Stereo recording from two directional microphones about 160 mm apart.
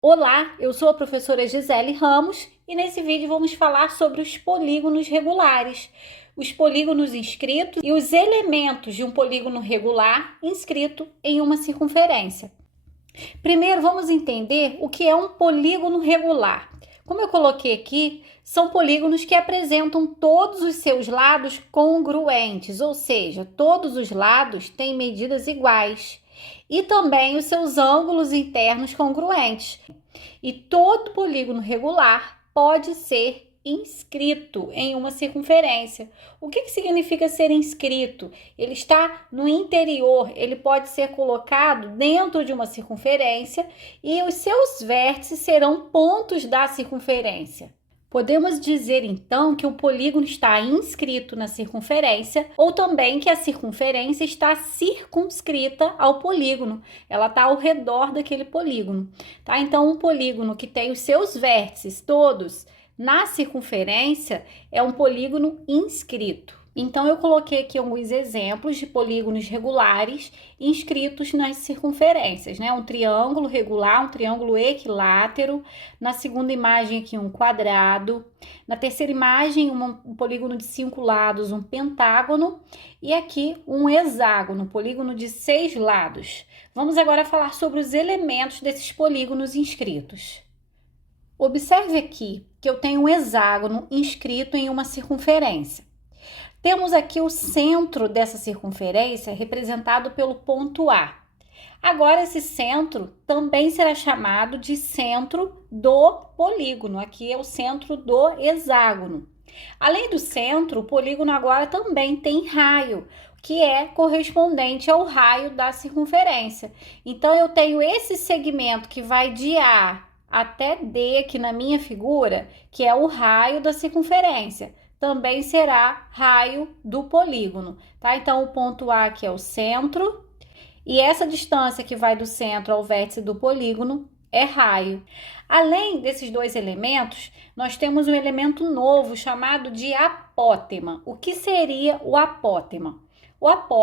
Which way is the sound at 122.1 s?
30° right (ahead or behind).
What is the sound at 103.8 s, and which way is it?
A woman's voice, 35° right (ahead or behind).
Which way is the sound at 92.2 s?
30° right (ahead or behind).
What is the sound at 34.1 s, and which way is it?
A woman's voice, 45° right (ahead or behind).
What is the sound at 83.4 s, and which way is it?
A woman's voice, 20° right (ahead or behind).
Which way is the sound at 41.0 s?
25° right (ahead or behind).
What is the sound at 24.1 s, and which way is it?
A woman's voice, 30° right (ahead or behind).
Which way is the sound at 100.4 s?
35° right (ahead or behind).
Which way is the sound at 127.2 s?
30° right (ahead or behind).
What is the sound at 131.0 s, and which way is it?
A woman's voice, 25° right (ahead or behind).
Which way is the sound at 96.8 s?
35° right (ahead or behind).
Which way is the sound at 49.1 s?
40° right (ahead or behind).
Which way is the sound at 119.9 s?
30° right (ahead or behind).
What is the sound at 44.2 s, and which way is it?
A woman's voice, 20° right (ahead or behind).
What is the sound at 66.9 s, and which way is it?
A woman's voice, 35° right (ahead or behind).